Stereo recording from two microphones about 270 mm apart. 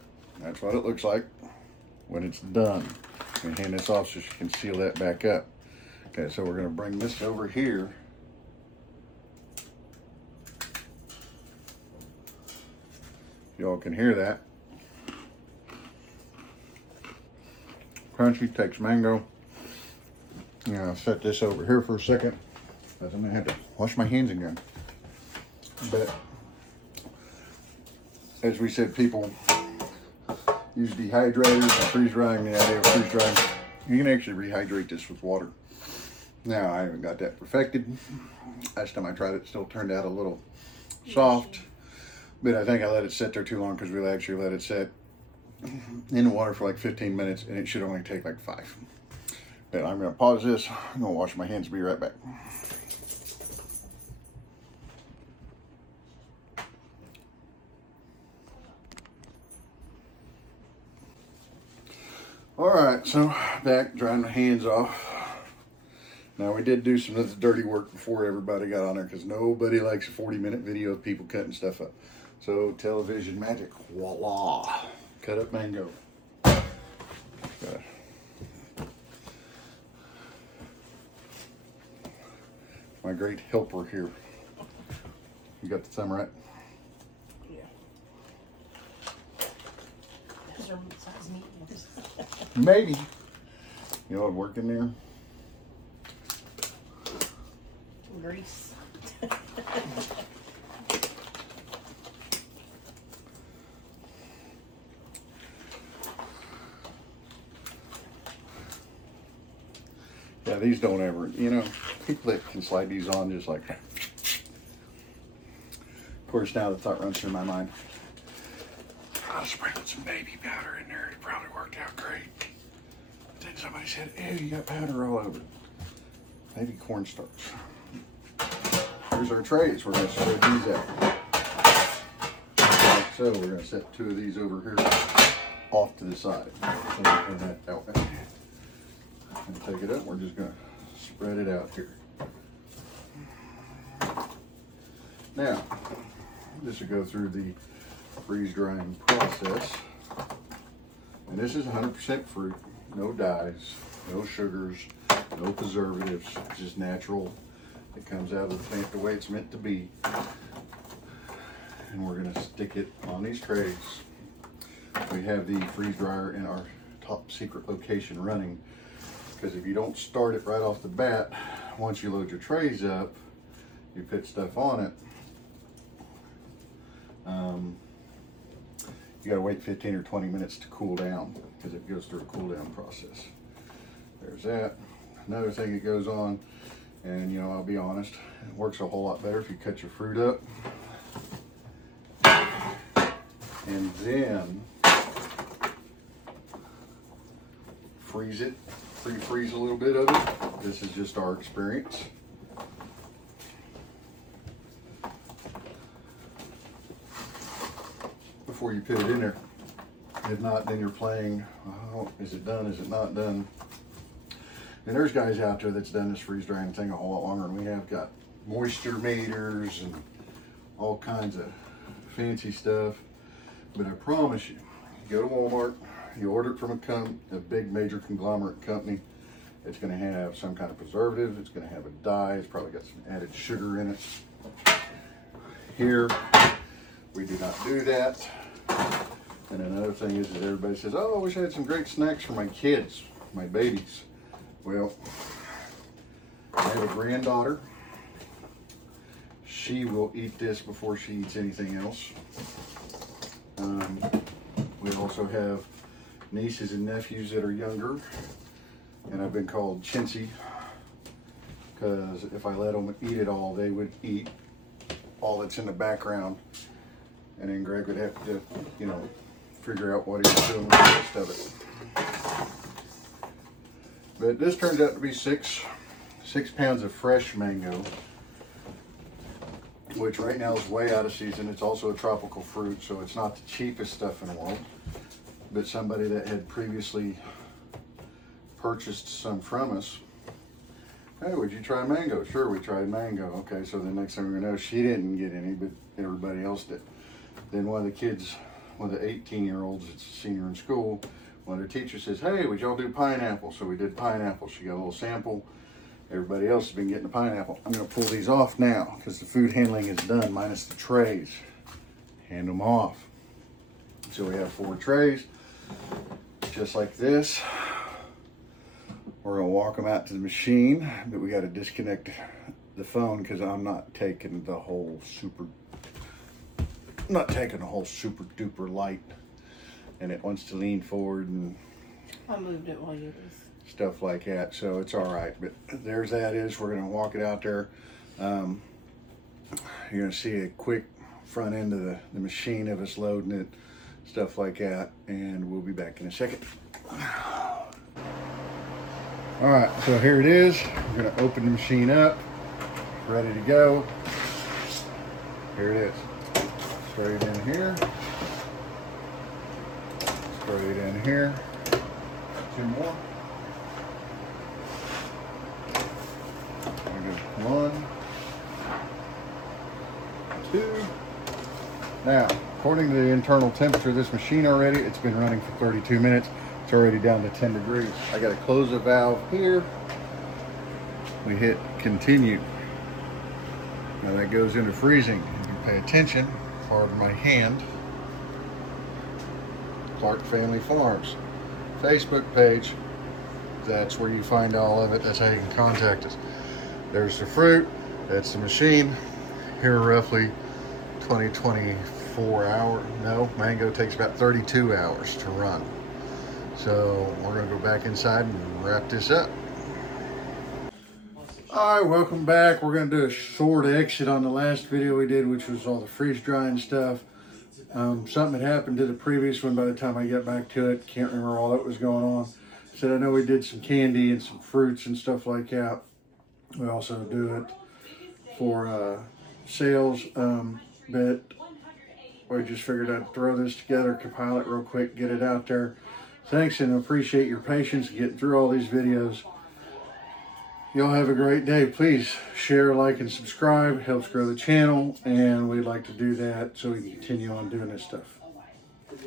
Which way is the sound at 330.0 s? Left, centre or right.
Centre.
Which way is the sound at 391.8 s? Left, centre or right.
Right.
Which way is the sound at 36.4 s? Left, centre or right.
Centre.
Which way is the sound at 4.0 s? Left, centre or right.
Centre.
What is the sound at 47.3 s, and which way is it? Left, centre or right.
Speech, centre.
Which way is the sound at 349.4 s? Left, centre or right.
Right.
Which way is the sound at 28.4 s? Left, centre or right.
Centre.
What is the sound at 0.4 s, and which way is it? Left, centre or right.
Speech, centre.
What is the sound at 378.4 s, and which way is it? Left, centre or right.
Speech, centre.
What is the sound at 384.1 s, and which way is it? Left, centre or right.
Speech, right.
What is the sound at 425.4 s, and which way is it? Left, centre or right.
Speech, centre.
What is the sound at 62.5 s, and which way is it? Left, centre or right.
Speech, centre.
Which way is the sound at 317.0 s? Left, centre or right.
Centre.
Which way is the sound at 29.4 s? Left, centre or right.
Centre.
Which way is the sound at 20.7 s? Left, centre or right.
Centre.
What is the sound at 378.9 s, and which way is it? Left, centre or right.
Speech, centre.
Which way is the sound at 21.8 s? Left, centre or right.
Left.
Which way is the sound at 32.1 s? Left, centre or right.
Centre.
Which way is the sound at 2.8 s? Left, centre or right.
Centre.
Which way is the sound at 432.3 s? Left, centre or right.
Centre.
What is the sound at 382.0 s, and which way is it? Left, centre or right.
Speech, right.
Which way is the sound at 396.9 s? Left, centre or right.
Centre.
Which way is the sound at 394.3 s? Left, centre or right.
Centre.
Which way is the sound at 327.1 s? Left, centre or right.
Centre.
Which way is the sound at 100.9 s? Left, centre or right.
Centre.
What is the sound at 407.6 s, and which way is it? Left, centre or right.
Speech, centre.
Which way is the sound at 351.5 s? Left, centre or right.
Right.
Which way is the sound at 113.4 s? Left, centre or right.
Centre.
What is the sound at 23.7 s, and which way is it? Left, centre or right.
Speech, centre.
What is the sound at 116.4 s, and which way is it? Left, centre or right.
Speech, centre.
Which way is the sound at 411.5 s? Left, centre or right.
Centre.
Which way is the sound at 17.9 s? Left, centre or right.
Centre.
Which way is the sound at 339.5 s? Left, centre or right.
Centre.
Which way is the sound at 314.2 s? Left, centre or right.
Centre.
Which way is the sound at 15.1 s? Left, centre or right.
Centre.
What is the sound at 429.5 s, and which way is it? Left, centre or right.
Speech, centre.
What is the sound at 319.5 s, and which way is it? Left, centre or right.
Speech, centre.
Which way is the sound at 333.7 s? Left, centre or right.
Centre.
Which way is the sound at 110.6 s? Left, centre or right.
Centre.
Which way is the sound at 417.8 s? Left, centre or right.
Centre.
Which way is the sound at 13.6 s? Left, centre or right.
Centre.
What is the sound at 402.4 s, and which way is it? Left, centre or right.
Speech, centre.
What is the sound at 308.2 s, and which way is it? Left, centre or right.
Speech, centre.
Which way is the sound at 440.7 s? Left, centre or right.
Centre.